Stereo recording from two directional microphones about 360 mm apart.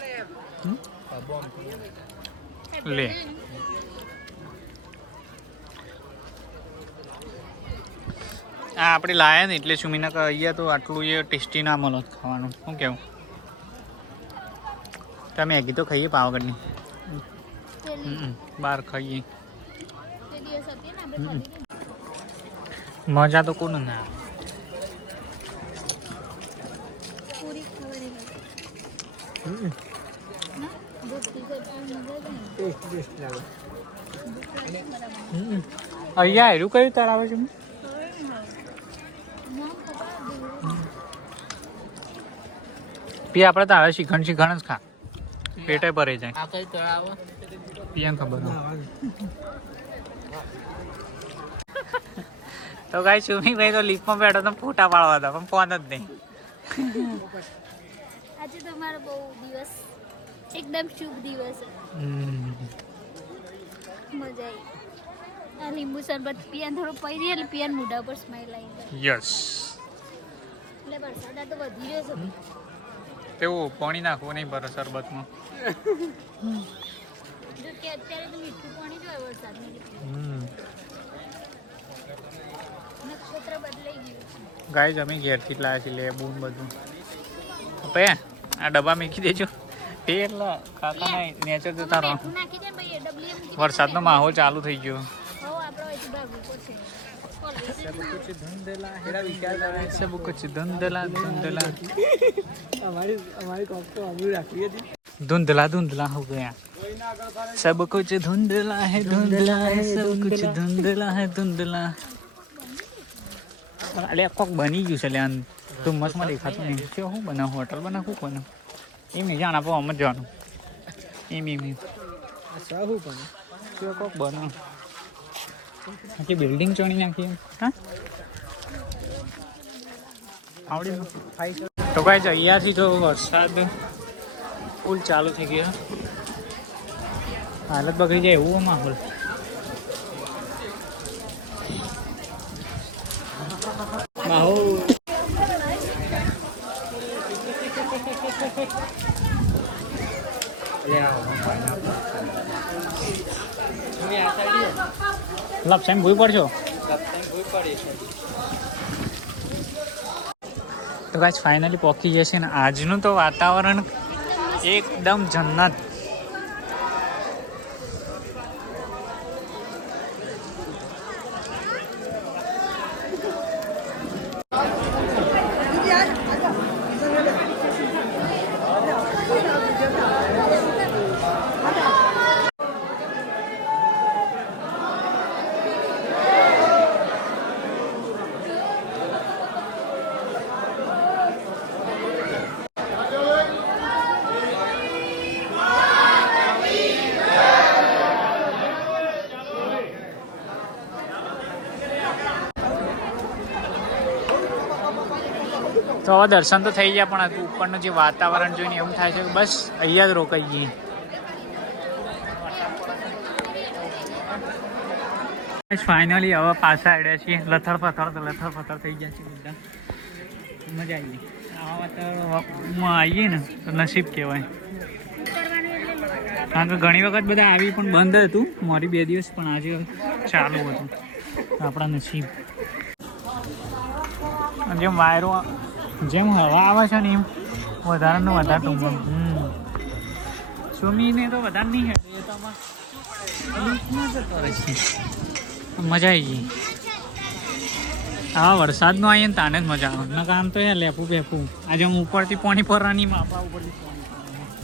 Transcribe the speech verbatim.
ले આ આપણે લાયા ને એટલે સુમીના અહીંયા તો આટલું એ ટેસ્ટી ના મળે ખાવાનું. શું કેવું તમે મેગી તો ખાઈએ પાવાગઢની બહાર ખાઈએ મજા તો કોને ના અહીંયા એરું કયું તળાવે છે પી આપણે તો હવે શીખણ શીખણ જ ખા પેટે ભરે જાય પિયા ખબર તો કાંઈ સુમી ભાઈ તો લીફમાં બેઠો તો ફોટા પાડવા હતા પણ ફોન જ નહીં. આજે તમારો બહુ દિવસ એકદમ શુભ દિવસ મજા આવી. આ લીંબુ શરબત પિયાન થોડું પડી એટલે પિયાન મોઢા પર સ્માઈલ આવી યસ એટલે વરસાદ તો વધી રહ્યો છે તેવું પાણી નાખવું નહીં બરો શરબતમાં જો કે અત્યારે તો મીઠું પાણી જ હોય વરસાદની નક્ષત્ર બદલાઈ ગયું ગાય જમી ઘેરથી જ લાવ્યા છે લેબુ બધું પે આ ડબ્બા મૂકી દેજો તે એટલે કાકા નેચર જતા રહો વરસાદનો માહોલ ચાલુ થઈ ગયો धुंधला धुंधला हो गया सब कुछ धुंधला है धुंधला है सब कुछ धुंधला है धुंधला. અલે કોક બની ગયું છે લે ધુમ્મસમાં દેખાતું નહીં છે. હું બનાવું હોટલ બનાવું કોને એમ નહીં જાણ આપો આમ જ જવાનું એમ એમ એમ કોક બનાવ આખી બિલ્ડિંગ ચોણી નાખી એમ હા આવડી તો કાંઈ અહીંયાથી તો વરસાદ ફૂલ ચાલુ થઈ ગયો હાલત બગડી જાય એવું માહોલ. માહોલ લપસાઈ ભૂઈ પડશો તો કાંઈ ફાઇનલી પહોંચી જશે ને આજનું તો વાતાવરણ એકદમ જન્નત. તો હવે દર્શન તો થઈ ગયા પણ ઉપરનું જે વાતાવરણ જોઈને એવું થાય છે કે બસ અહીંયા જ રોકાઈ ગઈ. ફાઇનલી હવે પાછા આવ્યા છીએ લથડ પથડ તો લથડ પથડ થઈ ગયા છે બધા. મજા આવી ગઈ આવા વાતાવરણમાં આવીએ ને તો નસીબ કહેવાય. કારણ કે ઘણી વખત બધા આવી પણ બંધ હતું મારી બે દિવસ પણ આજે ચાલુ હતું આપણા નસીબ. જેમ વાયરો જેમ હવા આવે છે ને એમ વધારે ને વધારે ટૂંકો હમ સુમીને તો વધારે નહીં હેડે એ તો મજા આવી ગઈ. હા વરસાદનો આવીએ ને તાને જ મજા આવે ને કામ તો યાર લેપું બેપું આજે હું ઉપરથી પાણી ભરવાની માપા ઉપરથી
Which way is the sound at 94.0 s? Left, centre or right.
Centre.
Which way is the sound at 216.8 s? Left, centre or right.
Centre.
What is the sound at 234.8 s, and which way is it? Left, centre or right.
Speech, centre.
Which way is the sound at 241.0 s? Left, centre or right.
Right.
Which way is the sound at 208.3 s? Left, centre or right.
Centre.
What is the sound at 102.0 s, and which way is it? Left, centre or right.
Speech, centre.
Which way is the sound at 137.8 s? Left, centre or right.
Centre.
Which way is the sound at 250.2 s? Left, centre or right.
Centre.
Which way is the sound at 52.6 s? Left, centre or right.
Centre.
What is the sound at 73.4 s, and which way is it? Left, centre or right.
A man's voice, centre.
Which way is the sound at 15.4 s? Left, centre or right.
Centre.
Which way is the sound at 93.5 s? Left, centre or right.
Centre.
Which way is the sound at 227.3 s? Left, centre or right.
Left.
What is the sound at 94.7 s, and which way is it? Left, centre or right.
Speech, centre.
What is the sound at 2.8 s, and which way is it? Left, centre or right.
Speech, centre.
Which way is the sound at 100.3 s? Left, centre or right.
Centre.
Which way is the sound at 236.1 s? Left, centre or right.
Centre.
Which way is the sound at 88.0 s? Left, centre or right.
Centre.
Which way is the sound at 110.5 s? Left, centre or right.
Centre.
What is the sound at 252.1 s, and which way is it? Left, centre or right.
Speech, centre.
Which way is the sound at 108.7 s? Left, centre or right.
Centre.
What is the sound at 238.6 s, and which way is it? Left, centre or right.
Speech, centre.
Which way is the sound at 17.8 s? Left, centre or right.
Centre.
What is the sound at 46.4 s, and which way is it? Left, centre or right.
Speech, centre.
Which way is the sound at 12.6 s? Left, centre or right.
Centre.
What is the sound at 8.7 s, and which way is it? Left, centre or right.
Speech, centre.